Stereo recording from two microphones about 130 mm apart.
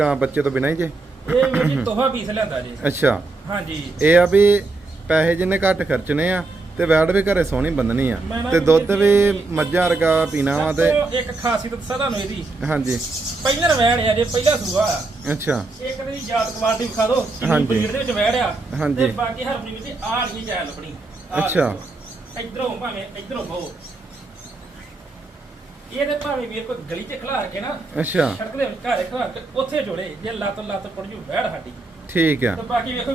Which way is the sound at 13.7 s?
30° right (ahead or behind).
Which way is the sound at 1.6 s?
Centre (ahead or behind).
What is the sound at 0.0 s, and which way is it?
A man's voice, 10° right (ahead or behind).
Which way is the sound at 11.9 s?
30° right (ahead or behind).